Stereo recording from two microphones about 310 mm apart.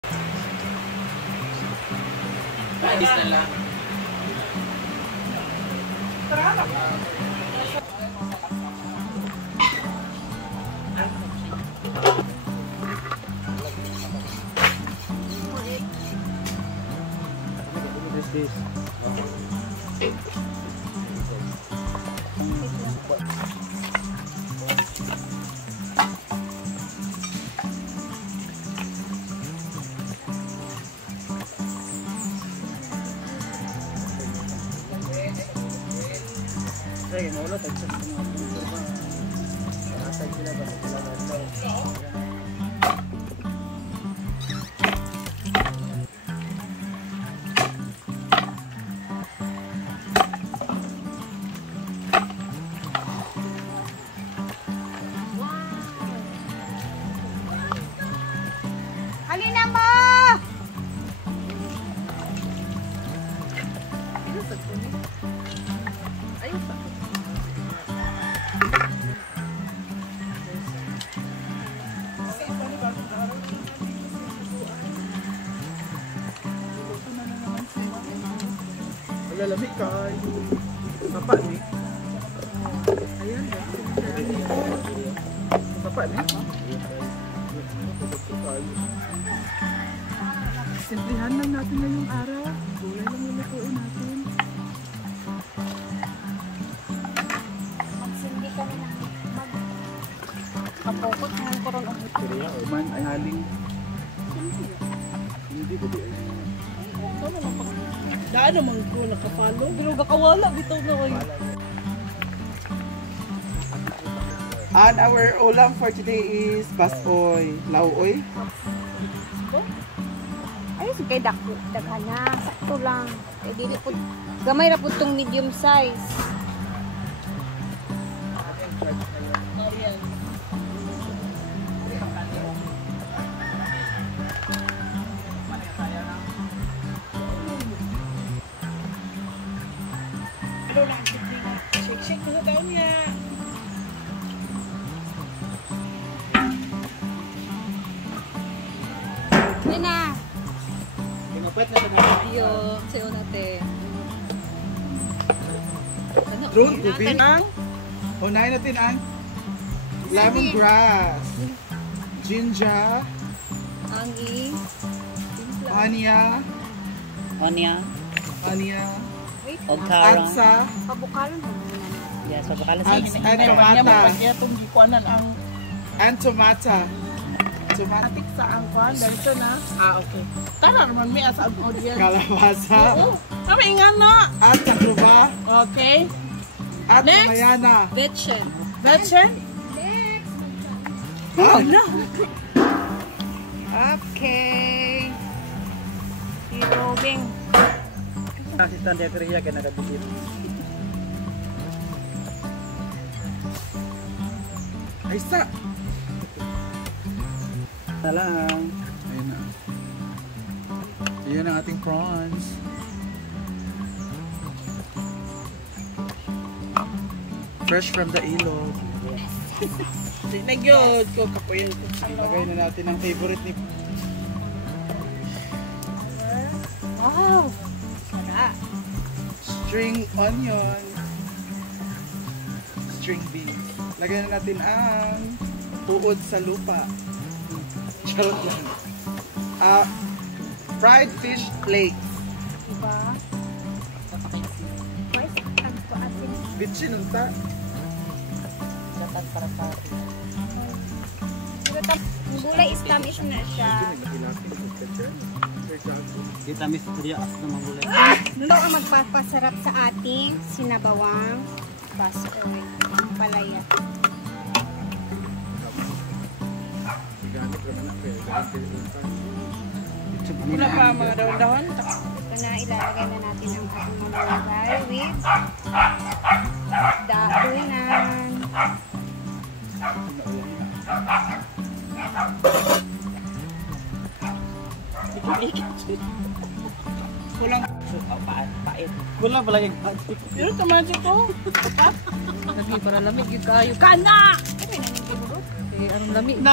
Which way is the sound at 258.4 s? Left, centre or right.
Left.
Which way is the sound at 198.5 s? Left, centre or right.
Right.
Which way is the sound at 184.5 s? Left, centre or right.
Left.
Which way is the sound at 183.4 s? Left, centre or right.
Left.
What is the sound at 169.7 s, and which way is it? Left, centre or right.
Speech, right.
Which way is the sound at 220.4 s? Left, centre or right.
Right.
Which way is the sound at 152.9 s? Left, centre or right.
Centre.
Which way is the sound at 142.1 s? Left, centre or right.
Left.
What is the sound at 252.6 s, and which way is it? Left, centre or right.
Speech, left.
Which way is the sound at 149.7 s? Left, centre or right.
Centre.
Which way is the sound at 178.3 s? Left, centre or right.
Left.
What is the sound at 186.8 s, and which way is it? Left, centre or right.
A woman's voice, left.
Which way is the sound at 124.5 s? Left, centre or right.
Centre.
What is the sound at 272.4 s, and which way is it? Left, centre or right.
Speech, left.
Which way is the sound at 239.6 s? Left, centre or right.
Right.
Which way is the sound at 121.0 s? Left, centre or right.
Centre.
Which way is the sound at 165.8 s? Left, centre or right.
Left.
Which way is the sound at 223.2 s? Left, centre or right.
Right.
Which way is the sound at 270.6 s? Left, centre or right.
Right.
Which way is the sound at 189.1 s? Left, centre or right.
Left.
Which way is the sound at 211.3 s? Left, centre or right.
Right.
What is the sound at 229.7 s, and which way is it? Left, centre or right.
Speech, right.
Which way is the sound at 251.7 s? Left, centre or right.
Left.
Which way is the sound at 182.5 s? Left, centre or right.
Left.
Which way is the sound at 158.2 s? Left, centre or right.
Left.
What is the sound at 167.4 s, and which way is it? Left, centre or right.
Speech, right.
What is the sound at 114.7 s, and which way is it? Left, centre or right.
Speech, right.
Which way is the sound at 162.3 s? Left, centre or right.
Left.